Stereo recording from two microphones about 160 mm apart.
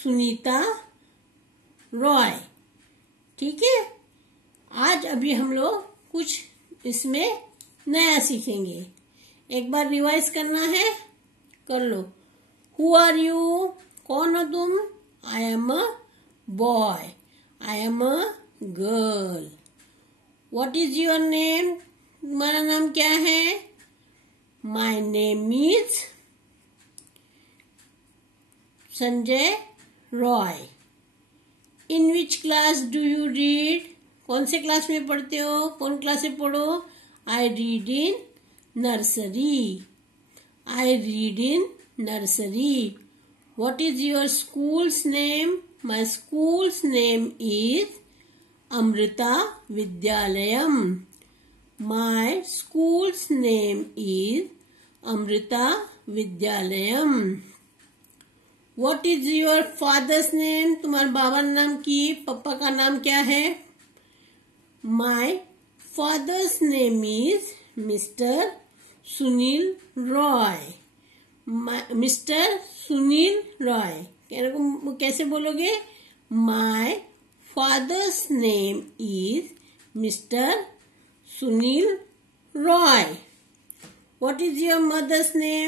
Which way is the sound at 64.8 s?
40° right (ahead or behind).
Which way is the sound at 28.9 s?
40° right (ahead or behind).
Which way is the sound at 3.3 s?
45° right (ahead or behind).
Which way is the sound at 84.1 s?
45° right (ahead or behind).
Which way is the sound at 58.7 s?
40° right (ahead or behind).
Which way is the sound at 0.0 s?
45° right (ahead or behind).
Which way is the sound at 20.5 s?
40° right (ahead or behind).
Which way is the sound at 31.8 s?
40° right (ahead or behind).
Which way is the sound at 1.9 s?
45° right (ahead or behind).